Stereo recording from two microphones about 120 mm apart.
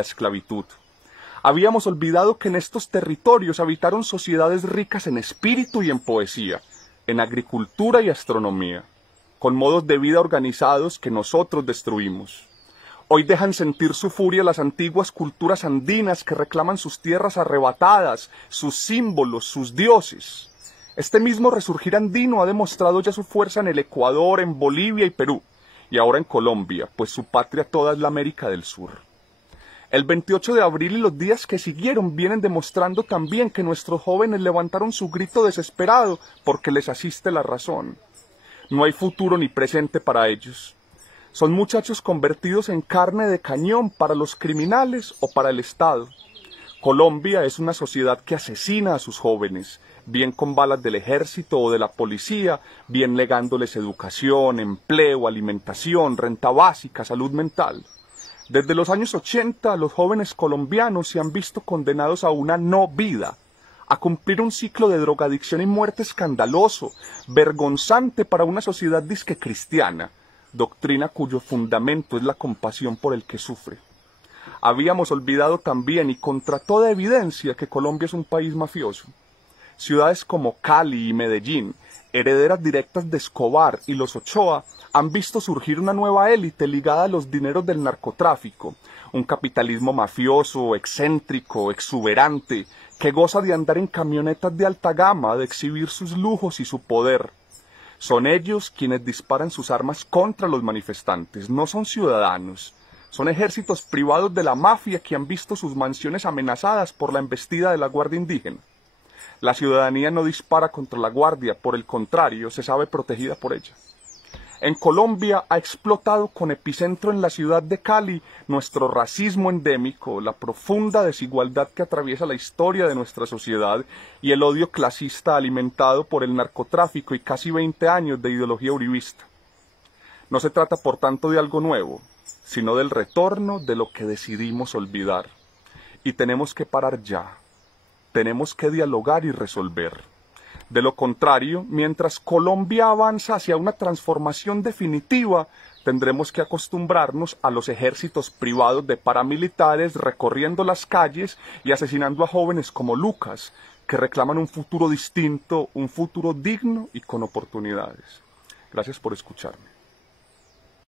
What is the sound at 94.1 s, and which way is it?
Speech, 55° left (ahead or behind).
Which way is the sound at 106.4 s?
35° left (ahead or behind).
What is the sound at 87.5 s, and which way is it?
Speech, 45° left (ahead or behind).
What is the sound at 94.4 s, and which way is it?
Speech, 40° left (ahead or behind).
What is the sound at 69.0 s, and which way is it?
Speech, 40° left (ahead or behind).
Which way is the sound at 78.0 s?
15° left (ahead or behind).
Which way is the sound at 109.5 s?
30° left (ahead or behind).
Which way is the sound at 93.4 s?
50° left (ahead or behind).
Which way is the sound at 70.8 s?
55° left (ahead or behind).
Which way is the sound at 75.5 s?
10° left (ahead or behind).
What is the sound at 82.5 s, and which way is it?
Speech, 35° left (ahead or behind).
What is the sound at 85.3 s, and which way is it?
Speech, 25° left (ahead or behind).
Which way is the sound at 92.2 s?
40° left (ahead or behind).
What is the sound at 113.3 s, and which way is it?
Speech, 30° left (ahead or behind).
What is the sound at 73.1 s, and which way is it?
Speech, 5° left (ahead or behind).